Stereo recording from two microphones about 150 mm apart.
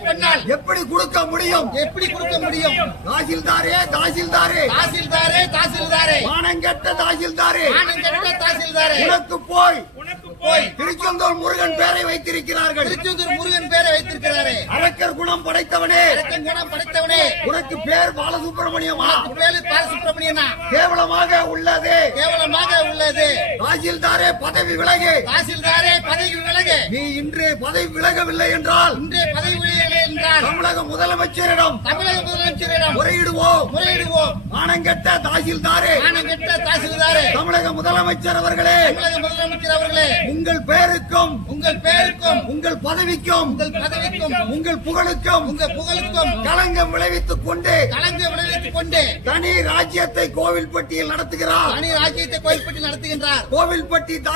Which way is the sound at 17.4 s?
50° left (ahead or behind).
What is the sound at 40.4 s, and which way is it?
Speech, 50° left (ahead or behind).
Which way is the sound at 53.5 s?
50° left (ahead or behind).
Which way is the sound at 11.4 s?
50° left (ahead or behind).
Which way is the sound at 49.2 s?
50° left (ahead or behind).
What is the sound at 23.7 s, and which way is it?
A man's voice, 50° left (ahead or behind).